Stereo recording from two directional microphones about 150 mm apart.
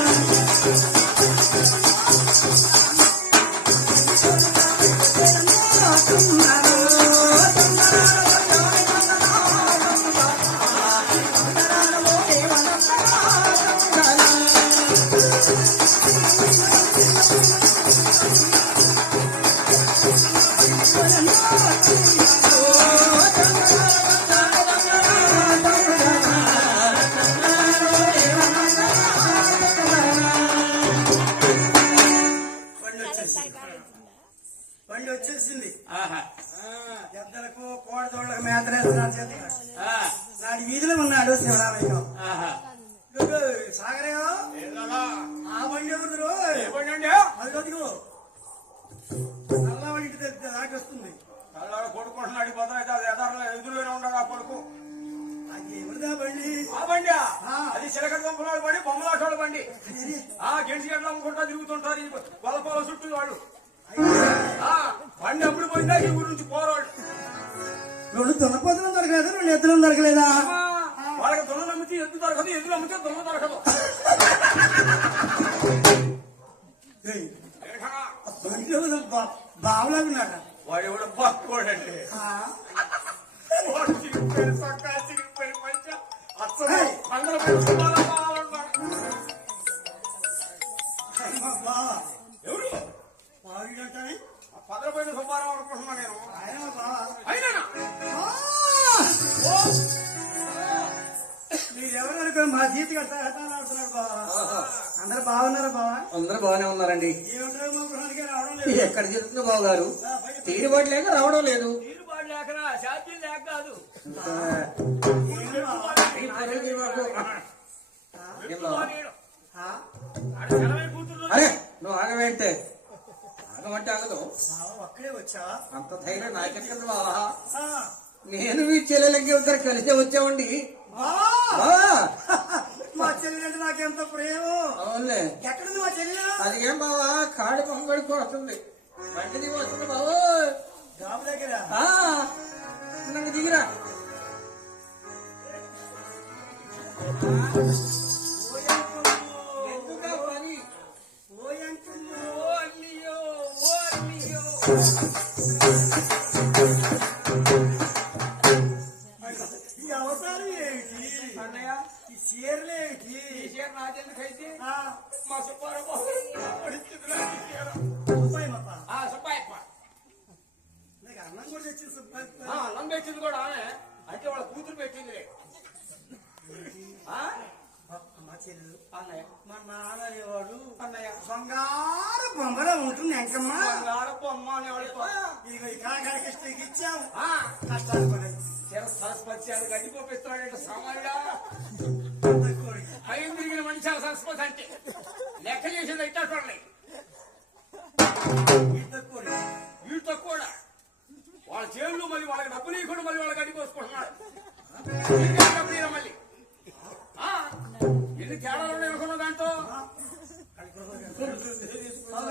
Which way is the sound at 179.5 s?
10° right (ahead or behind).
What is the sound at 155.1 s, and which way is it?
Music, 25° left (ahead or behind).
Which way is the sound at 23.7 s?
10° right (ahead or behind).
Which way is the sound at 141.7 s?
10° right (ahead or behind).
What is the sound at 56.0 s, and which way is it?
A man's voice, 10° right (ahead or behind).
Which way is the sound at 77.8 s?
10° right (ahead or behind).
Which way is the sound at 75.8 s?
25° left (ahead or behind).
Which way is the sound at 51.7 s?
10° right (ahead or behind).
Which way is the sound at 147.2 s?
10° right (ahead or behind).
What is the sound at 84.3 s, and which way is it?
Music, 10° right (ahead or behind).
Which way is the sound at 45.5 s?
10° right (ahead or behind).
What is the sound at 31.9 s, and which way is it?
Music, 10° right (ahead or behind).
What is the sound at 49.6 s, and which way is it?
Music, 10° right (ahead or behind).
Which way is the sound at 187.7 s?
10° right (ahead or behind).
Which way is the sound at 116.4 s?
10° right (ahead or behind).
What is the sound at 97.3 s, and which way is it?
Music, 10° right (ahead or behind).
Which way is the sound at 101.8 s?
10° right (ahead or behind).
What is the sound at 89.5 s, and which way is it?
Music, 65° left (ahead or behind).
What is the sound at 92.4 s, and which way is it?
Dog, 10° right (ahead or behind).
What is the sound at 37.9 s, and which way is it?
Music, 10° right (ahead or behind).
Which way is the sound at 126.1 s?
10° right (ahead or behind).